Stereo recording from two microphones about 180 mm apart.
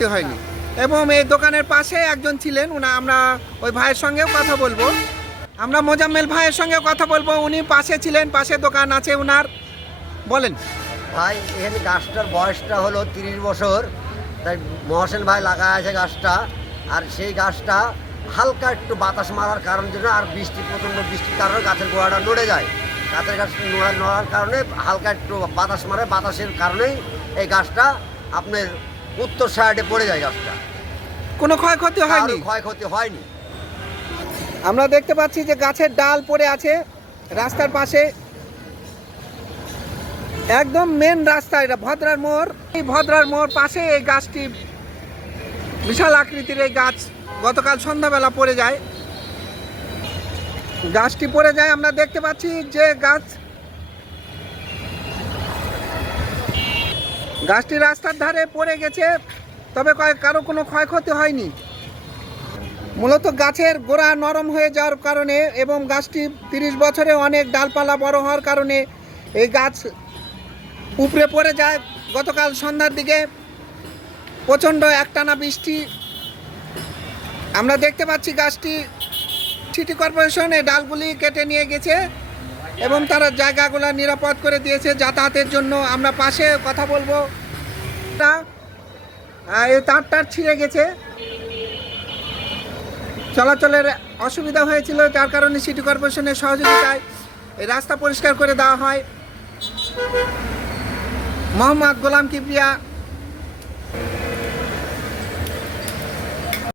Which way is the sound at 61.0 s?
Centre (ahead or behind).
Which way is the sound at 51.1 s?
Centre (ahead or behind).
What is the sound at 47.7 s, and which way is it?
Speech, 10° right (ahead or behind).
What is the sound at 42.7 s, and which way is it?
Speech, 5° left (ahead or behind).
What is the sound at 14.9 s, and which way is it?
Speech, centre (ahead or behind).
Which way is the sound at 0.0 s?
5° left (ahead or behind).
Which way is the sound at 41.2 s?
Centre (ahead or behind).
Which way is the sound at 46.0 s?
10° right (ahead or behind).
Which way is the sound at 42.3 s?
15° right (ahead or behind).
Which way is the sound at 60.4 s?
10° right (ahead or behind).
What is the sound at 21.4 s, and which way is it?
Speech, centre (ahead or behind).